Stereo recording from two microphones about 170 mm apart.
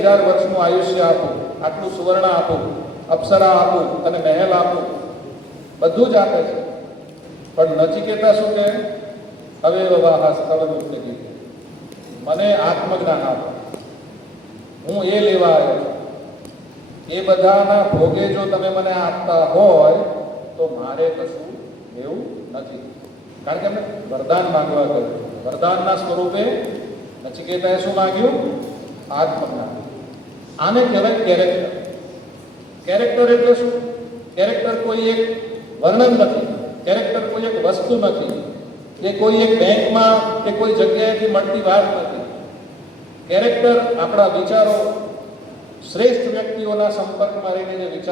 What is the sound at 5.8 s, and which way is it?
A man's voice, 30° right (ahead or behind).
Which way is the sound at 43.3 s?
30° right (ahead or behind).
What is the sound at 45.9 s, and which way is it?
A man's voice, 30° right (ahead or behind).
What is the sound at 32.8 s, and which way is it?
A man's voice, 30° right (ahead or behind).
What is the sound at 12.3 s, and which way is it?
A man's voice, 30° right (ahead or behind).